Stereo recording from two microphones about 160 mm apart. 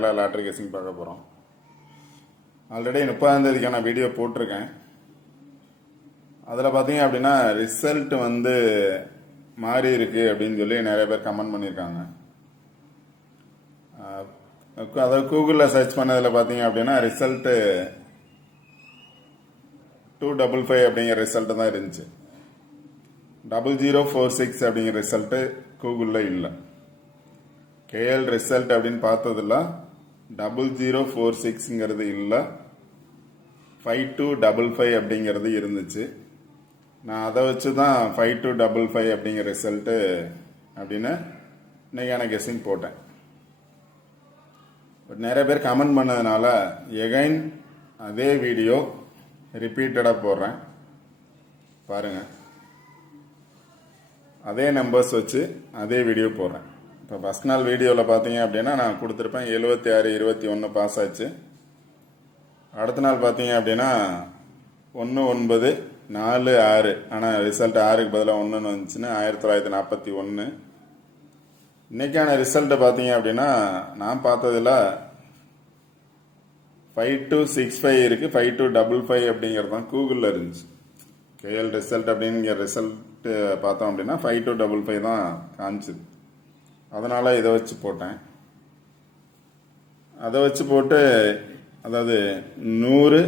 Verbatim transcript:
Lottery guessing பார்க்க போகிறோம். Already முப்பதாம் தேதிக்கான வீடியோ போட்டிருக்கேன். அதில் பார்த்தீங்க அப்படின்னா ரிசல்ட் வந்து மாறி இருக்கு அப்படின்னு சொல்லி நிறைய பேர் கமெண்ட் பண்ணியிருக்காங்க. அதாவது கூகுளில் சர்ச் பண்ணதில் பார்த்தீங்க அப்படின்னா ரிசல்ட்டு டூ டபுள் ஃபைவ் அப்படிங்கிற ரிசல்ட்டு தான் இருந்துச்சு. டபுள் ஜீரோ ஃபோர் சிக்ஸ் அப்படிங்கிற ரிசல்ட்டு கூகுளில் இல்லை. கேஎல் ரிசல்ட் அப்படின்னு பார்த்ததில்ல, டபுள் ஜீரோ ஃபோர் சிக்ஸ்ங்கிறது இல்லை, ஃபைவ் டூ டபுள் ஃபைவ் அப்படிங்கிறது இருந்துச்சு. நான் அதை வச்சு தான் ஃபைவ் டூ டபுள் ஃபைவ் அப்படிங்கிற ரிசல்ட்டு அப்படின்னு இன்னைக்கான கெஸ்ஸிங் போட்டேன். பட் நிறைய பேர் கமெண்ட் பண்ணதுனால எகைன் அதே வீடியோ ரிப்பீட்டடாக போடுறேன், பாருங்கள். அதே நம்பர்ஸ் வச்சு அதே வீடியோ போடுறேன். இப்போ ஃபஸ்ட் நாள் வீடியோவில் பார்த்தீங்க அப்படின்னா நான் கொடுத்துருப்பேன் எழுபத்தி ஆறு இருபத்தி ஒன்று பாஸ் ஆச்சு. அடுத்த நாள் பார்த்தீங்க அப்படின்னா ஒன்று ஒன்பது நாலு ஆறு, ஆனால் ரிசல்ட் ஆறுக்கு பதிலாக ஒன்றுன்னு வந்துச்சுன்னு ஆயிரத்தி தொள்ளாயிரத்தி நாற்பத்தி ஒன்று. இன்றைக்கான ரிசல்ட்டை பார்த்தீங்க அப்படின்னா நான் பார்த்ததில் ஃபைவ் டூ சிக்ஸ் ஃபைவ் இருக்குது, ஃபைவ் டூ டபுள் ஃபைவ் அப்படிங்கிறது தான் கூகுளில் இருந்துச்சு. கேஎல் ரிசல்ட் அப்படிங்கிற ரிசல்ட்டு பார்த்தோம் அப்படின்னா ஃபைவ் டூ டபுள் ஃபைவ் தான் காமிச்சிது. அதனால் இதை வச்சு போட்டேன். அதை வச்சு போட்டு அதாவது நூறு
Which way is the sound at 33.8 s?
15° left (ahead or behind).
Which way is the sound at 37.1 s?
10° left (ahead or behind).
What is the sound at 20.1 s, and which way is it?
A man's voice, 15° left (ahead or behind).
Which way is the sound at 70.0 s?
15° left (ahead or behind).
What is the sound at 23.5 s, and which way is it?
A man's voice, 15° left (ahead or behind).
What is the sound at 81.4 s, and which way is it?
A man's voice, 20° left (ahead or behind).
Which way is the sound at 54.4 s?
15° left (ahead or behind).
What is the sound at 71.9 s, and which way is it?
A man's voice, 15° left (ahead or behind).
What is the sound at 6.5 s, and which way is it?
A man's voice, 15° left (ahead or behind).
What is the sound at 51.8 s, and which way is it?
A man's voice, 15° left (ahead or behind).